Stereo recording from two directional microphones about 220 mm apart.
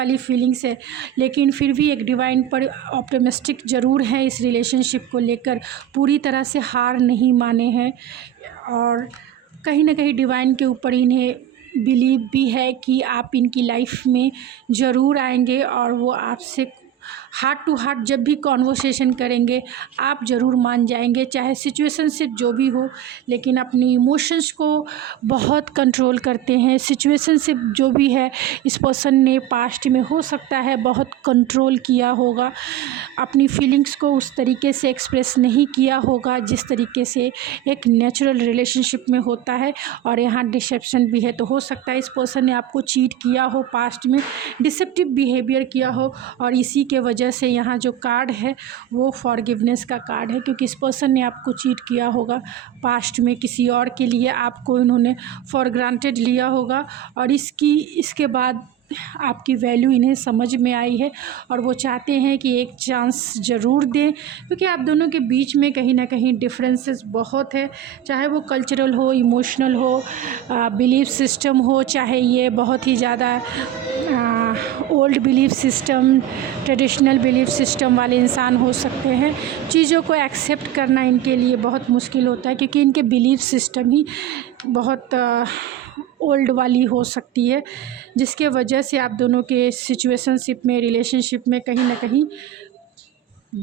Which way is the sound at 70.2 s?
35° right (ahead or behind).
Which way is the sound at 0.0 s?
50° right (ahead or behind).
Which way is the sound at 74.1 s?
45° right (ahead or behind).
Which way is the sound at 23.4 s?
50° right (ahead or behind).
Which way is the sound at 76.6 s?
45° right (ahead or behind).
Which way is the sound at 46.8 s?
50° right (ahead or behind).